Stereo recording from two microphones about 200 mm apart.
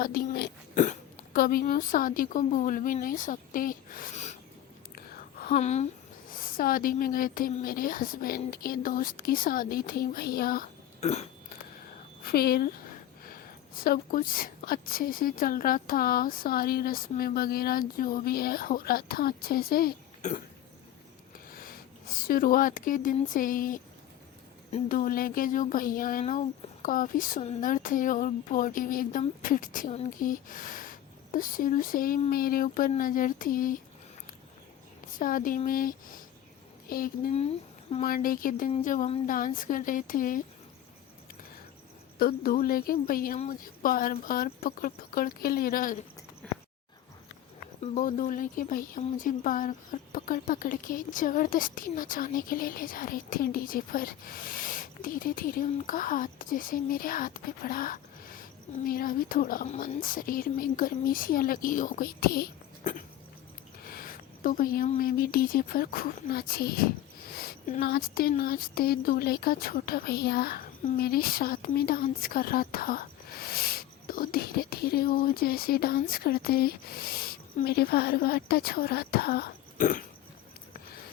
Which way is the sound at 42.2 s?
50° left (ahead or behind).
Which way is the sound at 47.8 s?
40° left (ahead or behind).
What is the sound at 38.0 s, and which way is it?
Speech, 45° left (ahead or behind).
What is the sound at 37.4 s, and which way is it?
Speech, 30° left (ahead or behind).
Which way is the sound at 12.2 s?
50° left (ahead or behind).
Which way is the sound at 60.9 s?
45° left (ahead or behind).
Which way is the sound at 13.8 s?
45° left (ahead or behind).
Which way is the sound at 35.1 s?
45° left (ahead or behind).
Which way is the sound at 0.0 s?
50° left (ahead or behind).